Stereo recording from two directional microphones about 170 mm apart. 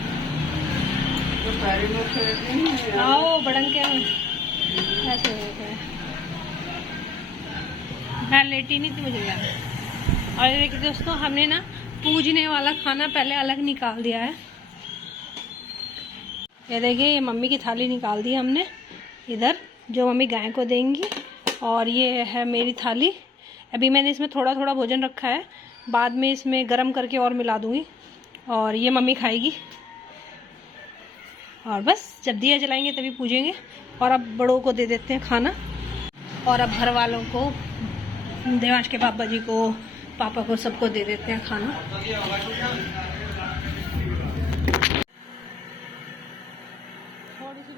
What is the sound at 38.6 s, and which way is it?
Speech, 5° right (ahead or behind).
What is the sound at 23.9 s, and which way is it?
Speech, 20° right (ahead or behind).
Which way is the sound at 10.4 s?
10° right (ahead or behind).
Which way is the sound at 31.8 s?
15° right (ahead or behind).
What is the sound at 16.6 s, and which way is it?
Speech, 20° right (ahead or behind).